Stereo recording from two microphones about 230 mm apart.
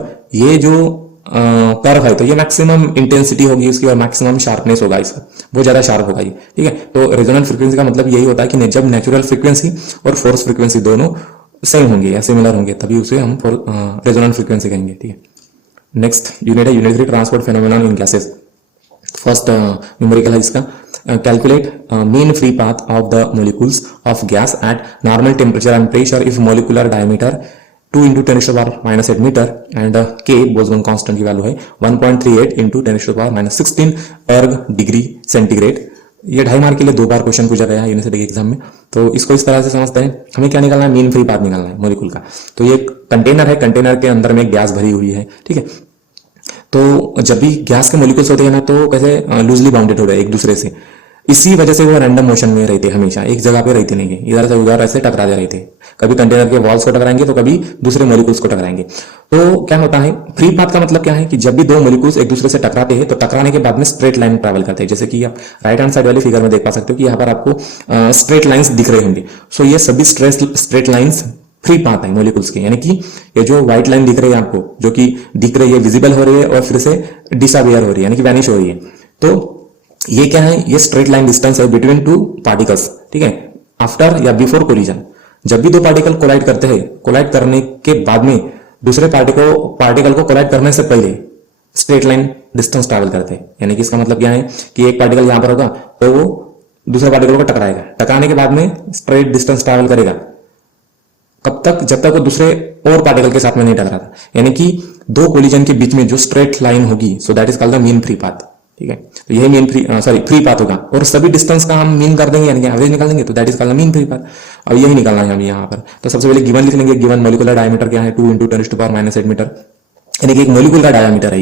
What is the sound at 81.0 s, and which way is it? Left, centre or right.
Speech, right.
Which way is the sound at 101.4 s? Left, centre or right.
Right.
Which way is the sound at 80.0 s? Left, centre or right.
Right.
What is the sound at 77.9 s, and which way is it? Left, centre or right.
A man's voice, right.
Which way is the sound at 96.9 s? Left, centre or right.
Right.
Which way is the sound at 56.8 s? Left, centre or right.
Right.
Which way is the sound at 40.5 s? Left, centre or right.
Right.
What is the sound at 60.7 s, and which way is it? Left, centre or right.
A man's voice, right.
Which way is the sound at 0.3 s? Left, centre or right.
Right.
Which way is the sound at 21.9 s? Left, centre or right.
Right.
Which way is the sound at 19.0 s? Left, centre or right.
Right.